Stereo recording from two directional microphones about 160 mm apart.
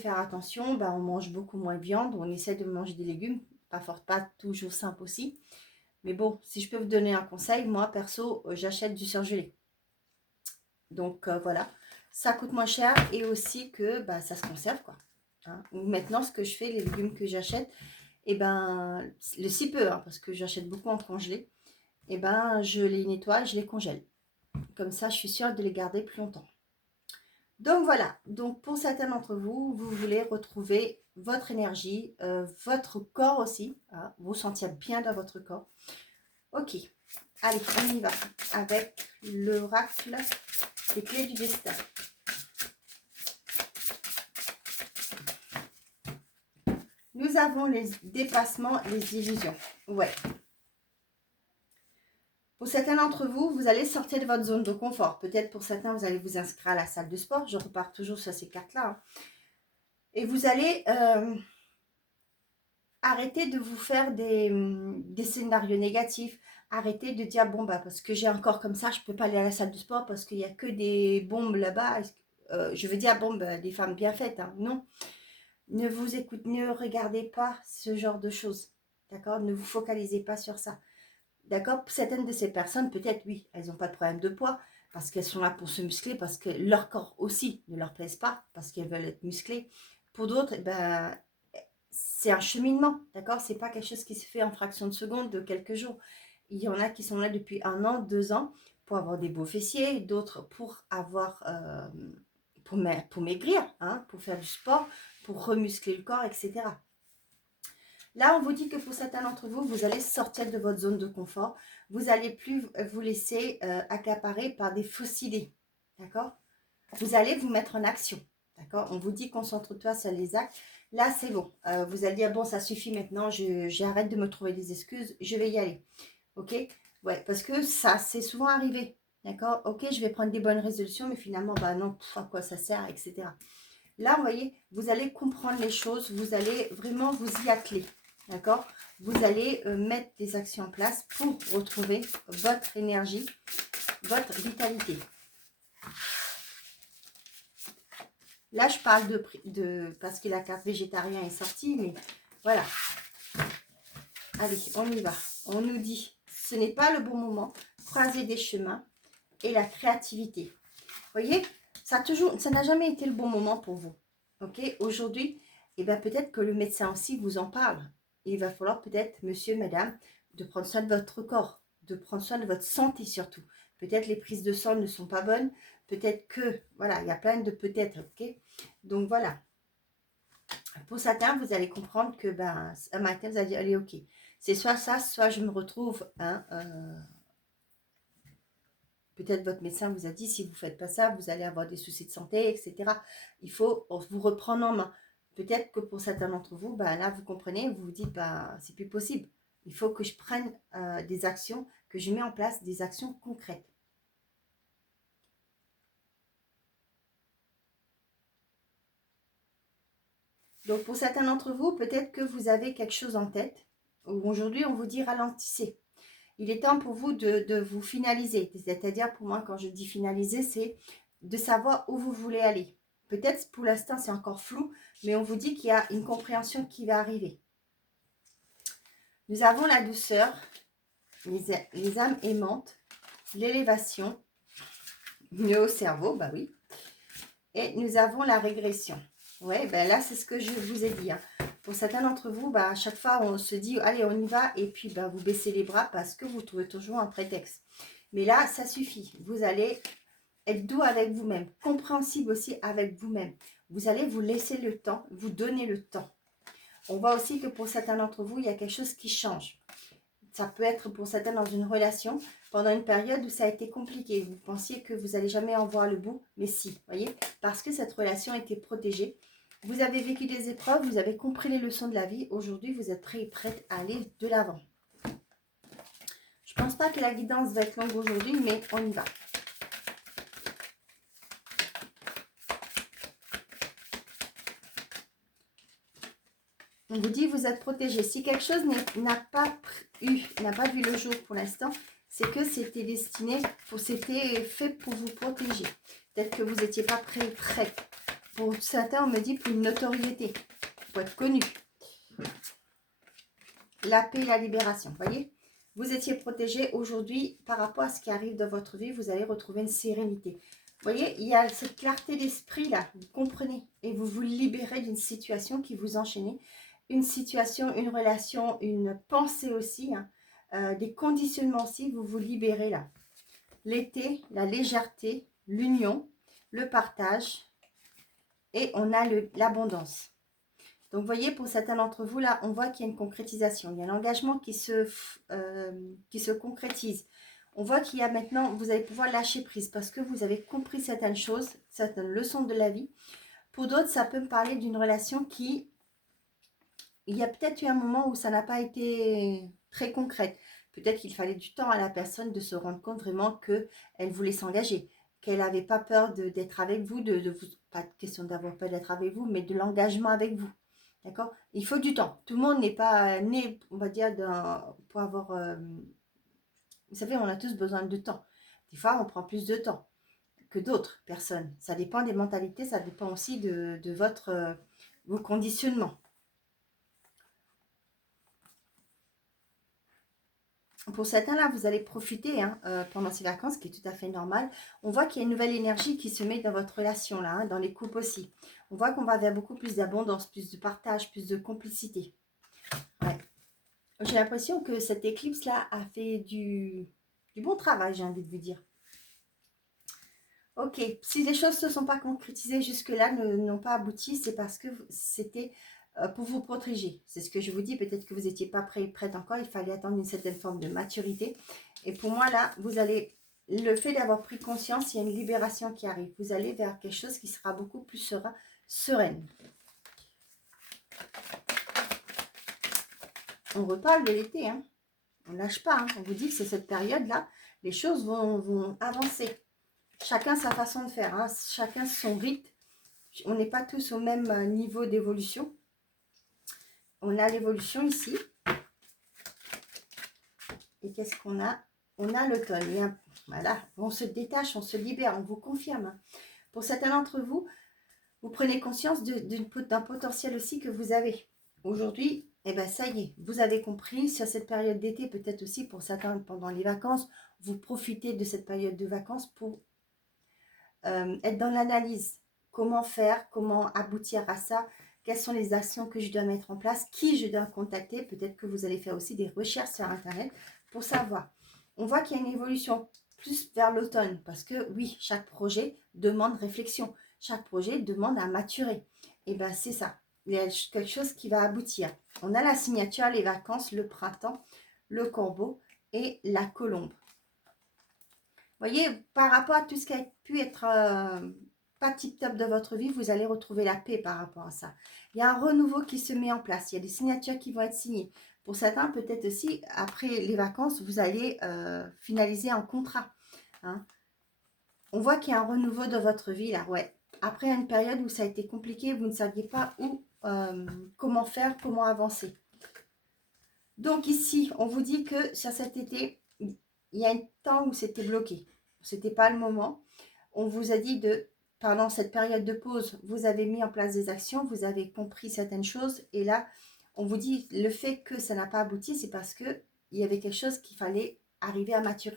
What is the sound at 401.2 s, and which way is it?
Speech, 35° left (ahead or behind).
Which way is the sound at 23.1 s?
30° left (ahead or behind).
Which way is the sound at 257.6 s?
35° left (ahead or behind).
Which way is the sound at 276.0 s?
35° left (ahead or behind).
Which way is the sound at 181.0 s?
30° left (ahead or behind).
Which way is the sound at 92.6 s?
35° left (ahead or behind).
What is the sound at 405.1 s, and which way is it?
Speech, 30° left (ahead or behind).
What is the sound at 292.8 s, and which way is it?
Speech, 30° left (ahead or behind).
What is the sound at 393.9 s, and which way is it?
Speech, 35° left (ahead or behind).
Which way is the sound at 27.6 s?
35° left (ahead or behind).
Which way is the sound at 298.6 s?
25° left (ahead or behind).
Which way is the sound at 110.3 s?
35° left (ahead or behind).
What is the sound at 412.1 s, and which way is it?
Speech, 30° left (ahead or behind).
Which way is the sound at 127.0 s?
30° left (ahead or behind).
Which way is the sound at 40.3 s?
15° left (ahead or behind).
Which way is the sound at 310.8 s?
35° left (ahead or behind).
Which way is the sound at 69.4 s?
30° left (ahead or behind).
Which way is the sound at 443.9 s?
35° left (ahead or behind).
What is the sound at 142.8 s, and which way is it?
Speech, 30° left (ahead or behind).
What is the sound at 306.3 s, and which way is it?
Speech, 40° left (ahead or behind).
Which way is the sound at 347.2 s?
35° left (ahead or behind).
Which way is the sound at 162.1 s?
35° left (ahead or behind).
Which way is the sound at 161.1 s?
35° left (ahead or behind).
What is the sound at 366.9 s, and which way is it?
Speech, 35° left (ahead or behind).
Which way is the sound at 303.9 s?
30° left (ahead or behind).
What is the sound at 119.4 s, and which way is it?
Speech, 35° left (ahead or behind).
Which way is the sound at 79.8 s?
35° left (ahead or behind).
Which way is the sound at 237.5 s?
35° left (ahead or behind).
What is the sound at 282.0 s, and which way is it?
Shuffling cards, 15° left (ahead or behind).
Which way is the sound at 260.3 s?
40° left (ahead or behind).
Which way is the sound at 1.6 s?
35° left (ahead or behind).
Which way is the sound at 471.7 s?
35° left (ahead or behind).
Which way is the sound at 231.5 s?
30° left (ahead or behind).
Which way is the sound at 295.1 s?
15° left (ahead or behind).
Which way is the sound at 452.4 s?
30° left (ahead or behind).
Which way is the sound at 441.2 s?
30° left (ahead or behind).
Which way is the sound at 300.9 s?
30° left (ahead or behind).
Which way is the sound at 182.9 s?
30° left (ahead or behind).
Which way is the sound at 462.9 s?
35° left (ahead or behind).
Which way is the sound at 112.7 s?
35° left (ahead or behind).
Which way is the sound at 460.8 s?
35° left (ahead or behind).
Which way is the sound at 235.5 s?
30° left (ahead or behind).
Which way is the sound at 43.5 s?
15° left (ahead or behind).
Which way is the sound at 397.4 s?
35° left (ahead or behind).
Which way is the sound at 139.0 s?
35° left (ahead or behind).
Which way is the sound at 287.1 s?
25° left (ahead or behind).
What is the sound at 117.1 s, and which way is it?
Speech, 35° left (ahead or behind).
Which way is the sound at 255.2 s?
35° left (ahead or behind).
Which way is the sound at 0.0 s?
40° left (ahead or behind).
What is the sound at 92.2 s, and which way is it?
Speech, 35° left (ahead or behind).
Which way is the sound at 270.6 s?
30° left (ahead or behind).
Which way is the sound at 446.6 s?
35° left (ahead or behind).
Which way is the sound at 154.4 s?
35° left (ahead or behind).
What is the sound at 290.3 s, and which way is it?
Speech, 15° left (ahead or behind).